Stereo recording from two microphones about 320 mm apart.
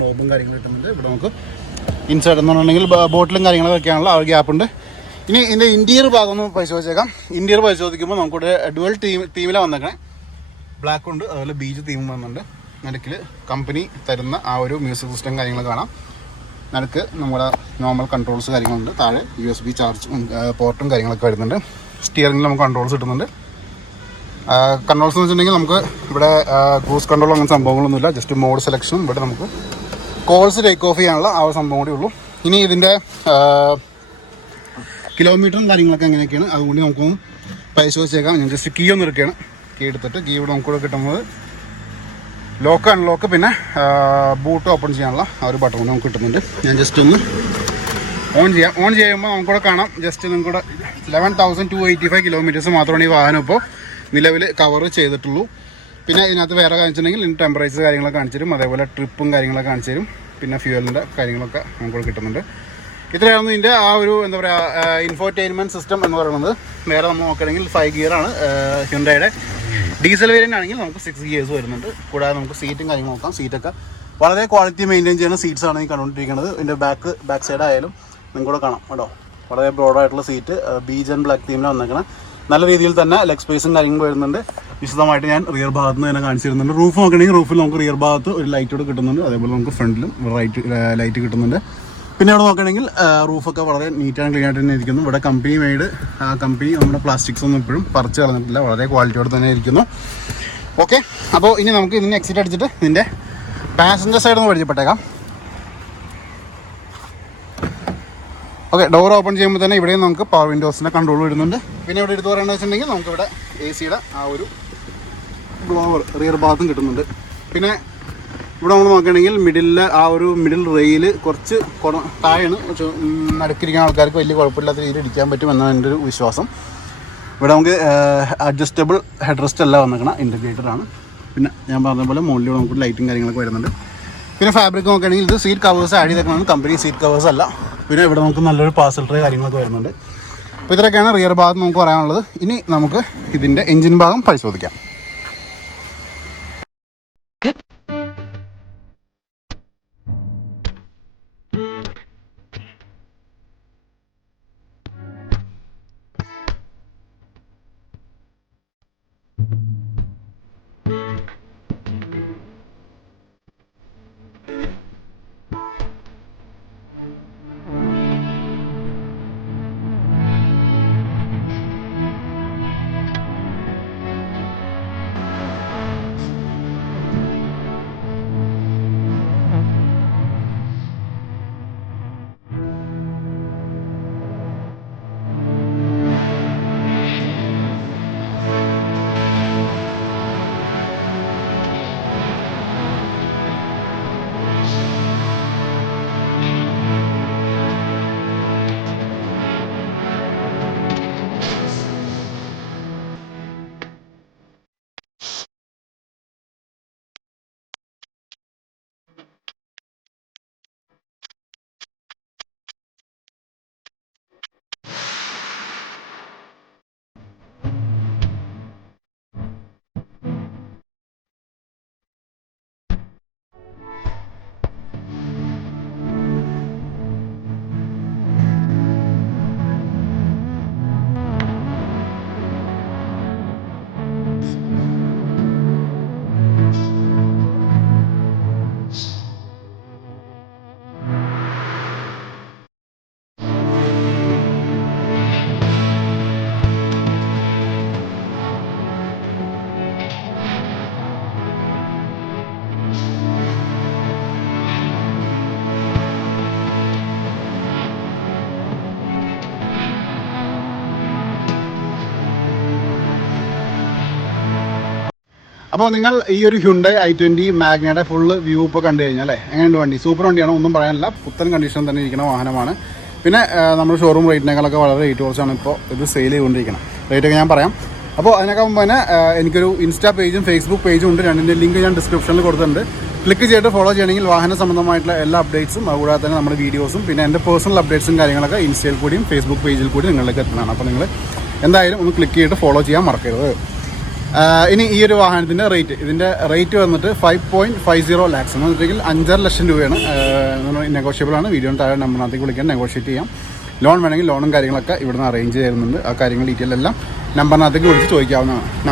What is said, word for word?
ഹോബും കാര്യങ്ങളും കിട്ടുന്നുണ്ട്. ഇവിടെ നമുക്ക് ഇൻസൈഡ് എന്ന് പറഞ്ഞിട്ടുണ്ടെങ്കിൽ ബോട്ടിലും കാര്യങ്ങളൊക്കെ വെക്കാനുള്ള ആ ഒരു ഗ്യാപ്പ് ഉണ്ട്. ഇനി ഇതിൻ്റെ ഇൻറ്റീരിയർ ഭാഗം ഒന്ന് പരിശോധിച്ചേക്കാം. ഇൻറ്റീരിയർ പരിശോധിക്കുമ്പോൾ നമുക്കിവിടെ ഡുവൽ തീം തീമിലാണ് വന്നേക്കണേ. ബ്ലാക്ക് ഉണ്ട്, അതുപോലെ ബീച്ച് തീമും വന്നിട്ടുണ്ട്. നടുക്കിൽ കമ്പനി തരുന്ന ആ ഒരു മ്യൂസിക് സിസ്റ്റം കാര്യങ്ങൾ കാണാം. നടുക്ക് നമ്മുടെ നോർമൽ കൺട്രോൾസ് കാര്യങ്ങളുണ്ട്. താഴെ യു എസ് ബി ചാർജ് പോർട്ടും കാര്യങ്ങളൊക്കെ വരുന്നുണ്ട്. സ്റ്റിയറിംഗിൽ നമുക്ക് കൺട്രോൾസ് കിട്ടുന്നുണ്ട്. കൺട്രോൾസ് എന്ന് വെച്ചിട്ടുണ്ടെങ്കിൽ നമുക്ക് ഇവിടെ ക്രൂസ് കൺട്രോൾ അങ്ങനെ സംഭവങ്ങളൊന്നുമില്ല. ജസ്റ്റ് മോഡ് സെലക്ഷനും ഇവിടെ നമുക്ക് കോൾസ് ടേക്ക് ഓഫ് ചെയ്യാനുള്ള ആ ഒരു സംഭവം കൂടി ഉള്ളൂ. ഇനി ഇതിൻ്റെ കിലോമീറ്ററും കാര്യങ്ങളൊക്കെ എങ്ങനെയൊക്കെയാണ് അതുകൊണ്ട് നമുക്കൊന്ന് പരിശോധിച്ചേക്കാം. ഞാൻ ജസ്റ്റ് കീ ഒന്ന് എടുക്കുകയാണ്. കീ എടുത്തിട്ട് കീ ഇവിടെ നമുക്കിവിടെ കിട്ടുന്നത് ലോക്ക് അൺലോക്ക് പിന്നെ ബൂട്ട് ഓപ്പൺ ചെയ്യാനുള്ള ആ ഒരു ബട്ടൺ നമുക്ക് കിട്ടുന്നുണ്ട്. ഞാൻ ജസ്റ്റ് ഒന്ന് ഓൺ ചെയ്യാം. ഓൺ ചെയ്യുമ്പോൾ നമുക്കിവിടെ കാണാം ജസ്റ്റ് നിങ്ങൾക്കിവിടെ eleven thousand two eighty five kilometres മാത്രമാണ് ഈ വാഹനം ഇപ്പോൾ നിലവിൽ കവർ ചെയ്തിട്ടുള്ളൂ. പിന്നെ ഇതിനകത്ത് വേറെ കാണിച്ചിട്ടുണ്ടെങ്കിൽ ഇതിന് ടെമ്പറേച്ചർ കാര്യങ്ങളൊക്കെ കാണിച്ചു തരും. അതേപോലെ ട്രിപ്പും കാര്യങ്ങളൊക്കെ കാണിച്ചു തരും. പിന്നെ ഫ്യൂവലിൻ്റെ കാര്യങ്ങളൊക്കെ നമുക്കിവിടെ കിട്ടുന്നുണ്ട്. ഇത്രയാണ് ഇതിൻ്റെ ആ ഒരു എന്താ പറയുക ഇൻഫോർടൈൻമെൻറ്റ് സിസ്റ്റം എന്ന് പറയുന്നത്. വേറെ നമ്മൾ നോക്കുകയാണെങ്കിൽ ഫൈവ് ഗിയറാണ്. ഹ്യുണ്ടായുടെ ഡീസൽ വേരിയൻ്റ് ആണെങ്കിൽ നമുക്ക് സിക്സ് ഗിയേഴ്സ് വരുന്നുണ്ട്. കൂടാതെ നമുക്ക് സീറ്റും കാര്യങ്ങൾ നോക്കാം. സീറ്റൊക്കെ വളരെ ക്വാളിറ്റി മെയിൻറ്റെയിൻ ചെയ്യുന്ന സീറ്റ്സാണ് ഈ കണ്ടുകൊണ്ടിരിക്കുന്നത്. ഇതിൻ്റെ ബാക്ക് ബാക്ക് സൈഡ് ആയാലും നിങ്ങൾക്കൂടെ കാണാം കേട്ടോ. വളരെ ബ്രോഡായിട്ടുള്ള സീറ്റ് ബീച്ച് ആൻഡ് ബ്ലാക്ക് തീമിലാണ് വന്നേക്കണം. നല്ല രീതിയിൽ തന്നെ ലെഗ് സ്പേസും കാര്യങ്ങളും വരുന്നുണ്ട്. വിശദമായിട്ട് ഞാൻ റിയർ ഭാഗത്ത് നിന്ന് തന്നെ കാണിച്ചിരുന്നുണ്ട്. റൂഫ് നോക്കണമെങ്കിൽ റൂഫിൽ നമുക്ക് റിയർ ഭാഗത്ത് ഒരു ലൈറ്റ് കൂടെ കിട്ടുന്നുണ്ട്. അതേപോലെ നമുക്ക് ഫ്രണ്ടിലും റൈറ്റ് ലൈറ്റ് കിട്ടുന്നുണ്ട്. പിന്നെ ഇവിടെ നോക്കുകയാണെങ്കിൽ റൂഫൊക്കെ വളരെ നീറ്റ് ആൻഡ് ക്ലീൻ ആയിട്ട് തന്നെ ഇരിക്കുന്നു. ഇവിടെ കമ്പനി മെയ്ഡ് ആ കമ്പനി നമ്മുടെ പ്ലാസ്റ്റിക്സ് ഒന്നും ഇപ്പോഴും പറിച്ച് കളഞ്ഞിട്ടില്ല. വളരെ ക്വാളിറ്റിയോടെ തന്നെ ഇരിക്കുന്നു. ഓക്കെ, അപ്പോൾ ഇനി നമുക്ക് ഇതിന് എക്സിറ്റ് അടിച്ചിട്ട് ഇതിൻ്റെ പാസഞ്ചർ സൈഡ് ഒന്ന് പരിചയപ്പെട്ടേക്കാം. ഓക്കെ, ഡോർ ഓപ്പൺ ചെയ്യുമ്പോൾ തന്നെ ഇവിടെയും നമുക്ക് പവർ വിൻഡോസിൻ്റെ കൺട്രോൾ വരുന്നുണ്ട്. പിന്നെ ഇവിടെ എടുത്ത് പറയേണ്ടത് വെച്ചിട്ടുണ്ടെങ്കിൽ നമുക്കിവിടെ എ സിയുടെ ആ ഒരു ബ്ലോവർ റിയർ ഭാഗത്തും കിട്ടുന്നുണ്ട്. പിന്നെ ഇവിടെ നമ്മൾ നോക്കുകയാണെങ്കിൽ മിഡിലെ ആ ഒരു മിഡിൽ റെയിൽ കുറച്ച് താഴെയാണ്. നടുക്കിരിക്കുന്ന ആൾക്കാർക്ക് വലിയ കുഴപ്പമില്ലാത്ത രീതിയിൽ ഇരിക്കാൻ പറ്റുമെന്നാണ് എൻ്റെ ഒരു വിശ്വാസം. ഇവിടെ നമുക്ക് അഡ്ജസ്റ്റബിൾ ഹെഡ് റെസ്റ്റ് എല്ലാം വന്നിരിക്കണം. ഇൻഡിക്കേറ്ററാണ്. പിന്നെ ഞാൻ പറഞ്ഞ പോലെ മുകളിലൂടെ നമുക്ക് ലൈറ്റും കാര്യങ്ങളൊക്കെ വരുന്നുണ്ട്. പിന്നെ ഫാബ്രിക് നോക്കുകയാണെങ്കിൽ ഇത് സീറ്റ് കവേഴ്സ് ആഡ് ചെയ്തേക്കണം. കമ്പനി സീറ്റ് കവേഴ്സ് അല്ല. പിന്നെ ഇവിടെ നമുക്ക് നല്ലൊരു പാർസൽ ട്രേ കാര്യങ്ങളൊക്കെ വരുന്നുണ്ട്. അപ്പോൾ ഇത്രയൊക്കെയാണ് റിയർ ഭാഗത്ത് നമുക്ക് പറയാനുള്ളത്. ഇനി നമുക്ക് ഇതിൻ്റെ എഞ്ചിൻ ഭാഗം പരിശോധിക്കാം. അപ്പോൾ നിങ്ങൾ ഈ ഒരു Hyundai I twenty മാഗ്നയുടെ full view ഇപ്പോൾ കണ്ടു കഴിഞ്ഞാൽ അല്ലേ, എങ്ങനെയുണ്ട് വണ്ടി? സൂപ്പർ വണ്ടിയാണ്, ഒന്നും പറയാനില്ല. പുത്തൻ കണ്ടീഷൻ തന്നെ ഇരിക്കുന്ന വാഹനമാണ്. പിന്നെ നമ്മുടെ ഷോറൂം റേറ്റിനേക്കാളൊക്കെ വളരെ റേറ്റ് കുറച്ചാണ് ഇപ്പോൾ ഇത് സെയിൽ ചെയ്തുകൊണ്ടിരിക്കുന്നത്. റേറ്റൊക്കെ ഞാൻ പറയാം. അപ്പോൾ അതിനൊക്കെ മുമ്പ് തന്നെ എനിക്കൊരു ഇൻസ്റ്റാ പേജും ഫേസ്ബുക്ക് പേജും ഉണ്ട്. രണ്ടിൻ്റെ ലിങ്ക് ഞാൻ ഡിസ്ക്രിപ്ഷനിൽ കൊടുത്തിട്ടുണ്ട്. ക്ലിക്ക് ചെയ്തിട്ട് ഫോളോ ചെയ്യണമെങ്കിൽ വാഹന സംബന്ധമായിട്ടുള്ള എല്ലാ അപ്ഡേറ്റ്സും അതുകൂടാതെ തന്നെ നമ്മുടെ വീഡിയോസും പിന്നെ എൻ്റെ പേഴ്സണൽ അപ്ഡേറ്റ്സും കാര്യങ്ങളൊക്കെ ഇൻസ്റ്റയിൽ കൂടിയും ഫേസ്ബുക്ക് പേജിൽ കൂടി നിങ്ങളിലേക്ക് എത്തുന്നതാണ്. അപ്പോൾ നിങ്ങൾ എന്തായാലും ഒന്ന് ക്ലിക്ക് ചെയ്തിട്ട് ഫോളോ ചെയ്യാൻ മറക്കരുത്. ഇനി ഈ ഒരു വാഹനത്തിൻ്റെ റേറ്റ്, ഇതിൻ്റെ റേറ്റ് വന്നിട്ട് five point five zero lakhs എന്ന് വെച്ചിട്ടുണ്ടെങ്കിൽ അഞ്ചര ലക്ഷം രൂപയാണ്. നെഗോഷ്യബിൾ ആണ്. വീഡിയോ താഴെ നമ്പറിനകത്തേക്ക് വിളിക്കാൻ നെഗോഷിയേറ്റ് ചെയ്യാം. ലോൺ വേണമെങ്കിൽ ലോണും കാര്യങ്ങളൊക്കെ ഇവിടുന്ന് അറേഞ്ച് ചെയ്യുന്നുണ്ട്. ആ കാര്യങ്ങൾ ഡീറ്റെയിൽ എല്ലാം നമ്പറിനകത്തേക്ക് വിളിച്ച് ചോദിക്കാവുന്നതാണ്.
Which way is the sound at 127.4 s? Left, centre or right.
Centre.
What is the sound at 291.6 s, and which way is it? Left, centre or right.
Speech, centre.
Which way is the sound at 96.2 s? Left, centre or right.
Centre.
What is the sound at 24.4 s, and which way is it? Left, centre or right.
A man's voice, centre.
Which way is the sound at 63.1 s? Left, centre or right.
Centre.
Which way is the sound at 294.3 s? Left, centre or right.
Centre.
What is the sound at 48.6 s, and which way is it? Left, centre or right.
A man's voice, centre.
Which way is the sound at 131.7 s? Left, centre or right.
Centre.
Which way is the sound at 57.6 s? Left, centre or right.
Centre.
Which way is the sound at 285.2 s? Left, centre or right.
Centre.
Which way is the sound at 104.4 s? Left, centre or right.
Centre.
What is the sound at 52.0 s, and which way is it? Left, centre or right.
A man's voice, centre.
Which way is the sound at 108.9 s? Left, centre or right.
Centre.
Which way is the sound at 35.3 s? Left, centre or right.
Centre.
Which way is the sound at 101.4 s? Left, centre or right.
Centre.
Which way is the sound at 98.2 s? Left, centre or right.
Left.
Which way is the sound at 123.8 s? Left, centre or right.
Centre.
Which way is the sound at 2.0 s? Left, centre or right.
Centre.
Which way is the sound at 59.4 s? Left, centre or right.
Right.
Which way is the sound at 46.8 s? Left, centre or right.
Centre.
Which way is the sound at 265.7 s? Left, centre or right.
Centre.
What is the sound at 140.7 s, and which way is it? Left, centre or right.
A man's voice, centre.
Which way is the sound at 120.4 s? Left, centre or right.
Centre.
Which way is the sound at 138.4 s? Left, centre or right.
Centre.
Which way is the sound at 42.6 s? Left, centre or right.
Centre.